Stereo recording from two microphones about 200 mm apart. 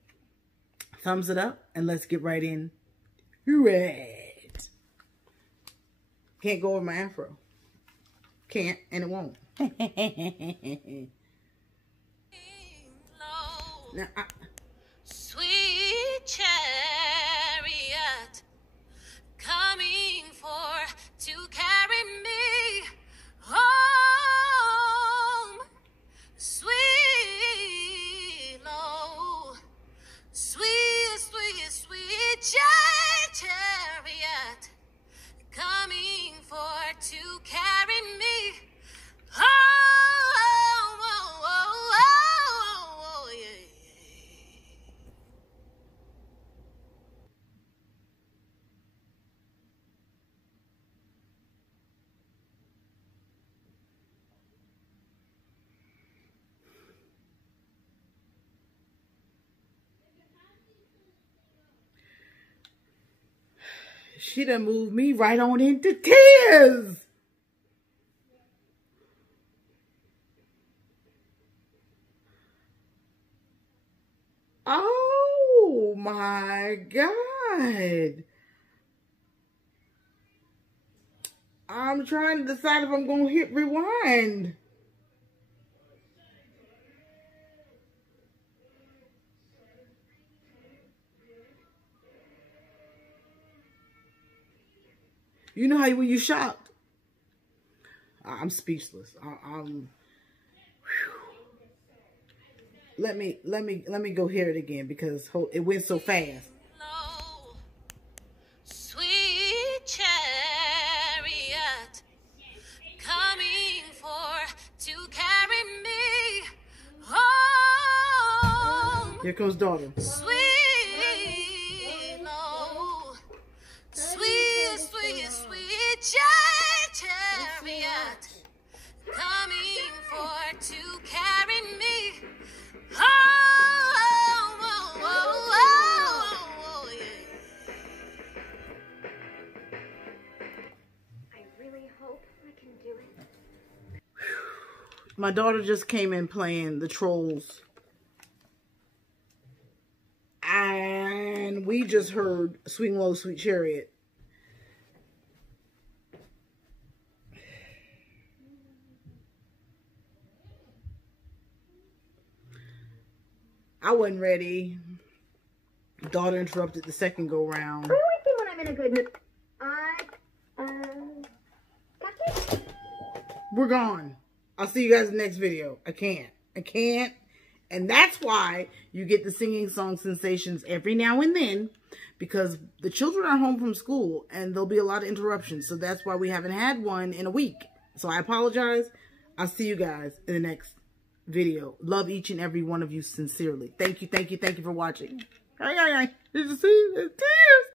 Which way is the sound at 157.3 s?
5° right (ahead or behind).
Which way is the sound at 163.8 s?
5° right (ahead or behind).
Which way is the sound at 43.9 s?
Centre (ahead or behind).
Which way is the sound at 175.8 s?
5° right (ahead or behind).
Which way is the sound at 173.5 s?
5° right (ahead or behind).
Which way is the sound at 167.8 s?
10° left (ahead or behind).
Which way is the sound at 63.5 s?
5° right (ahead or behind).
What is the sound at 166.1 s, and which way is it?
A man's voice, 5° right (ahead or behind).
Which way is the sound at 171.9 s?
25° left (ahead or behind).